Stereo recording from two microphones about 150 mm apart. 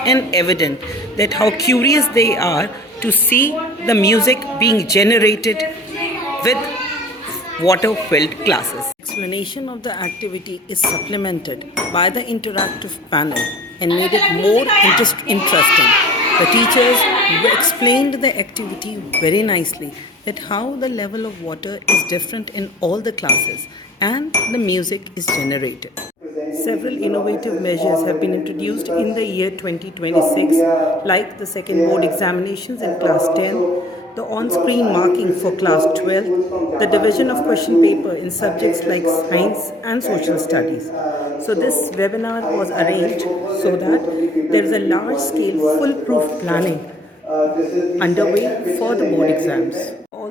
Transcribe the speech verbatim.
and evident that how curious they are to see the music being generated with water-filled classes. Explanation of the activity is supplemented by the interactive panel and made it more interest interesting. The teachers explained the activity very nicely, that how the level of water is different in all the classes and the music is generated. Several innovative measures have been introduced in the year twenty twenty-six, like the second board examinations in class ten, the on-screen marking for class twelve, the division of question paper in subjects like science and social studies. So this webinar was arranged so that there is a large-scale foolproof planning underway for the board exams.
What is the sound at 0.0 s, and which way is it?
A woman's voice, 25° left (ahead or behind).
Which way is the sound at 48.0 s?
10° left (ahead or behind).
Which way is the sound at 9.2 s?
35° left (ahead or behind).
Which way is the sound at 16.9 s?
30° left (ahead or behind).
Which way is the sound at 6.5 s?
20° left (ahead or behind).